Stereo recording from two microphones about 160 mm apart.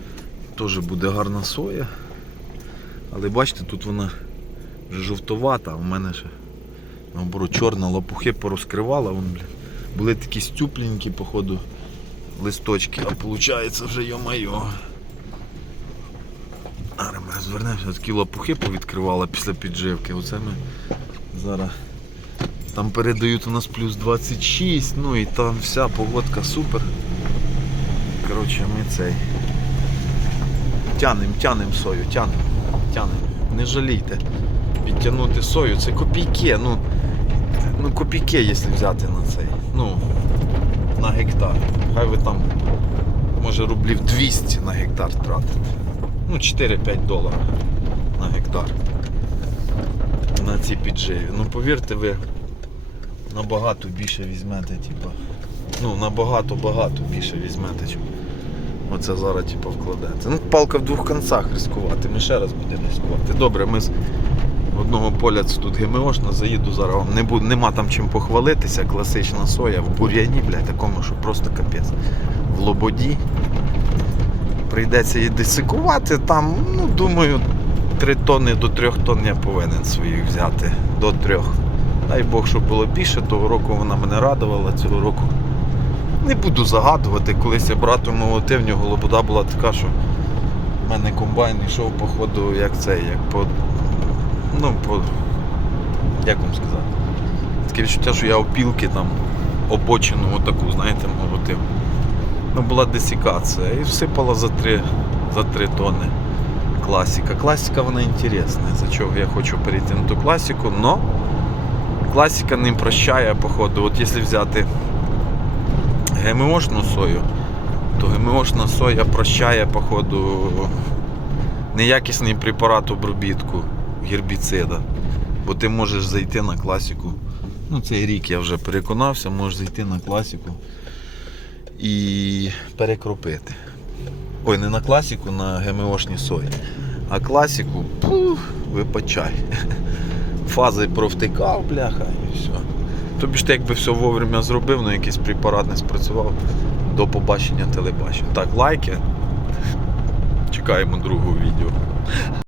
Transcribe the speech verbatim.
Теж буде гарна соя. Але бачите, тут вона вже жовтовата, а в мене ще наоборот чорна, лопухи порозкривала. Вон, блін, були такі стюпленькі, походу, листочки, а виходить вже йо-майо. Зараз ми розвернемося, такі лопухи повідкривала після підживки. Оце ми зараз... Там передають у нас плюс двадцять шість, ну і там вся погодка супер. Коротше, ми цей... Тянем, тянем сою, тянем, тянем. Не жалійте. Підтягнути сою, це копійки, ну, ну копійки, якщо взяти на цей, ну, на гектар. Хай ви там, може, рублів двісті на гектар тратите. Ну, чотири-п'ять доларів на гектар. На ці підживі. Ну, повірте, ви набагато більше візьмете, типу, ну, набагато-багато більше візьмете, чим оце зараз, типу, вкладеться. Ну, палка в двох кінцях ризикувати, ми ще раз будемо ризикувати. Добре, ми з одного поля, це тут ГМОшно, заїду зараз, вам не буду, нема там чим похвалитися, класична соя в бур'яні, блядь, такому, що просто капець. В лободі. Прийдеться її десикувати, там, ну, думаю, три тонни до трьох тонн я повинен своїх взяти, до трьох. Дай Бог, щоб було більше, того року вона мене радувала, цього року не буду загадувати. Колись я брату молотив, в нього лобода була така, що в мене комбайн йшов по ходу, як цей, як по, ну, по, як вам сказати, таке відчуття, що я опілки там, обочину отаку, знаєте, молотив. Ну, була десикація і всипала за три, за три тонни. Класика. Класика, вона інтересна, за чого я хочу перейти на ту класику, но класика не прощає, походу. От якщо взяти ГМОшну сою, то ГМОшна соя прощає, походу, неякісний препарат обробітку гербіцида. Бо ти можеш зайти на класику, ну цей рік я вже переконався, можеш зайти на класику і перекропити. Ой, не на класику, на ГМОшні сої. А класику, пух, випачай. Фази провтикав, бляха, і все. Тобі ж ти якби все вовремя зробив, но якийсь препарат не спрацював, до побачення телебачення. Так, лайки. Чекаємо другого відео.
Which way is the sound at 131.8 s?
Centre (ahead or behind).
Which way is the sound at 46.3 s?
45° left (ahead or behind).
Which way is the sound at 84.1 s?
5° right (ahead or behind).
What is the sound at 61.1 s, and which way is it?
Speech, 30° left (ahead or behind).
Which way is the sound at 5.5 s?
20° left (ahead or behind).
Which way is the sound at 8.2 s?
10° left (ahead or behind).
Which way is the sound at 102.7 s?
15° left (ahead or behind).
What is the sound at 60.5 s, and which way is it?
Speech, 15° left (ahead or behind).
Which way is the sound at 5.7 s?
5° left (ahead or behind).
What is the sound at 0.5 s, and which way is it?
Speech, 20° left (ahead or behind).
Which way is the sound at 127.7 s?
40° left (ahead or behind).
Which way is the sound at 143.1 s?
5° left (ahead or behind).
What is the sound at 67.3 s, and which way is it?
Speech, 10° left (ahead or behind).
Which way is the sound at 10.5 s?
45° left (ahead or behind).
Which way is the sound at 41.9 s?
35° left (ahead or behind).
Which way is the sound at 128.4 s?
Centre (ahead or behind).